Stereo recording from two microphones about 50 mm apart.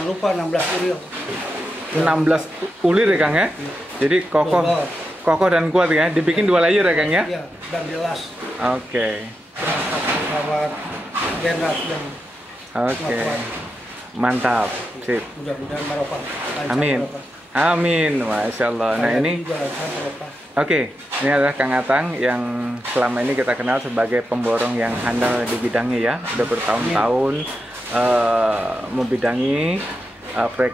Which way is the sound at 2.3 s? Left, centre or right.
Centre.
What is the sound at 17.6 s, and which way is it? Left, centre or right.
Speech, centre.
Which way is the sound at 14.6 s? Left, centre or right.
Right.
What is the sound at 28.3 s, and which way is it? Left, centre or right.
Speech, right.